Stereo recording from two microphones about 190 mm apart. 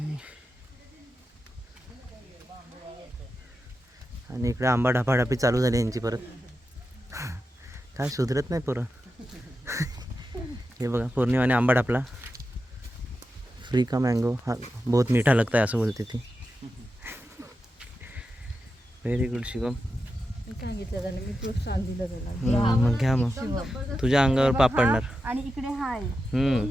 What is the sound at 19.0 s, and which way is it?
Speech, 5° right (ahead or behind).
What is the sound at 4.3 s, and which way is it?
Speech, 15° right (ahead or behind).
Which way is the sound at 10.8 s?
15° right (ahead or behind).